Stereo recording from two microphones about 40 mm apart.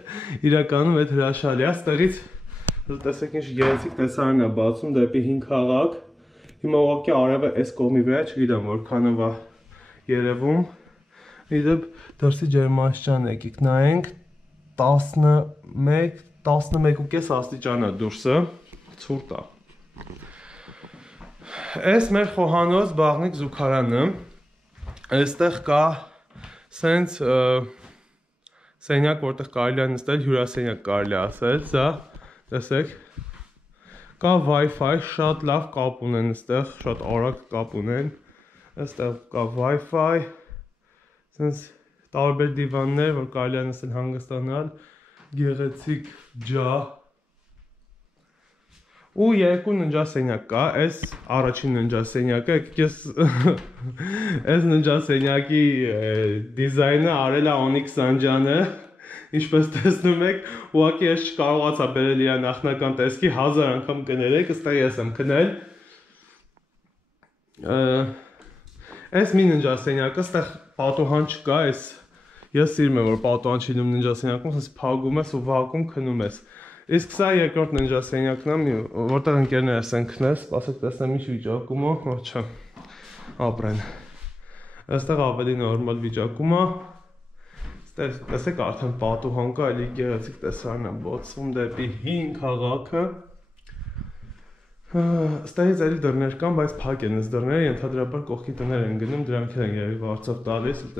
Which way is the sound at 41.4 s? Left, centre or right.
Centre.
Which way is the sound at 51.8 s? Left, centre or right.
Left.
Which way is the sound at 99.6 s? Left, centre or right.
Left.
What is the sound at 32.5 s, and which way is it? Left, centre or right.
Speech, left.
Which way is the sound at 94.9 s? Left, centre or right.
Centre.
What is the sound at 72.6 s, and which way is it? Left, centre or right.
Speech, left.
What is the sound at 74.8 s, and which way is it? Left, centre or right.
Speech, centre.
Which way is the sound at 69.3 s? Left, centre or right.
Left.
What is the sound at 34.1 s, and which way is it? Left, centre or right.
Speech, left.